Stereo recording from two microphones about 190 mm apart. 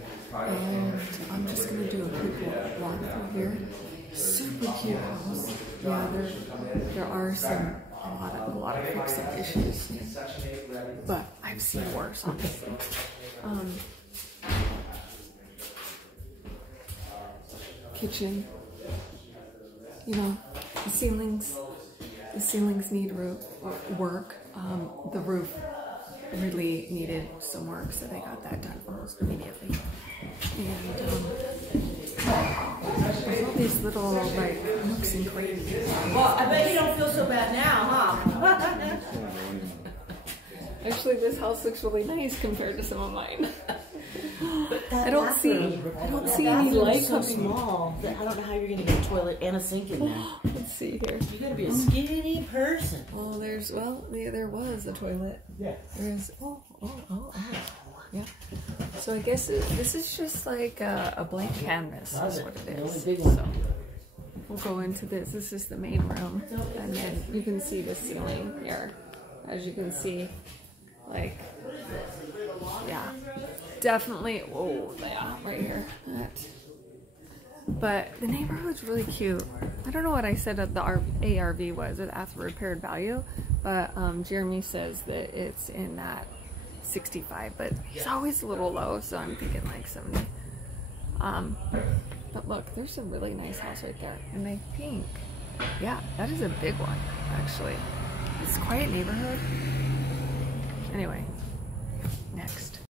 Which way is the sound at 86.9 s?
5° right (ahead or behind).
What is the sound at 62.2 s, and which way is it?
Speech, centre (ahead or behind).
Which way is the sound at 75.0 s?
30° right (ahead or behind).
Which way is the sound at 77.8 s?
5° right (ahead or behind).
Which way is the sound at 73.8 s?
Centre (ahead or behind).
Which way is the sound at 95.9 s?
Centre (ahead or behind).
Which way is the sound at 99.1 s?
50° left (ahead or behind).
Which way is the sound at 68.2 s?
25° right (ahead or behind).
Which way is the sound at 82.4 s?
10° right (ahead or behind).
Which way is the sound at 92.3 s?
30° right (ahead or behind).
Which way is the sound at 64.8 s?
10° right (ahead or behind).